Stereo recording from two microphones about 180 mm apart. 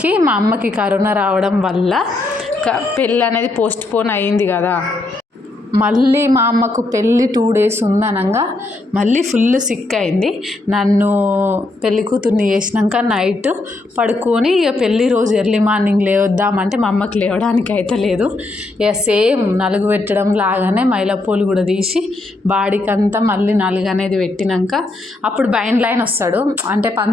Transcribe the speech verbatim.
కి మా అమ్మకి కరోనా రావడం వల్ల పెళ్ళి అనేది పోస్ట్ పోన్ అయింది కదా. మళ్ళీ మా అమ్మకు పెళ్ళి టూ డేస్ ఉందనగా మళ్ళీ ఫుల్ సిక్ అయింది. నన్ను పెళ్ళి కూతుర్ని చేసినాక నైట్ పడుకొని ఇక పెళ్ళి రోజు ఎర్లీ మార్నింగ్ లేవద్దామంటే మా అమ్మకి లేవడానికి అయితే లేదు. ఇక సేమ్ నలుగు పెట్టడం లాగానే మైలపోలు కూడా తీసి బాడీకి అంతా మళ్ళీ నలుగు అనేది పెట్టినాక అప్పుడు బైన్ లైన్ వస్తాడు, అంటే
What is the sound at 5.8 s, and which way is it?
Speech, 5° right (ahead or behind).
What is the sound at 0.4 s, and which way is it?
A woman's voice, 10° right (ahead or behind).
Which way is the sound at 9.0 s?
40° right (ahead or behind).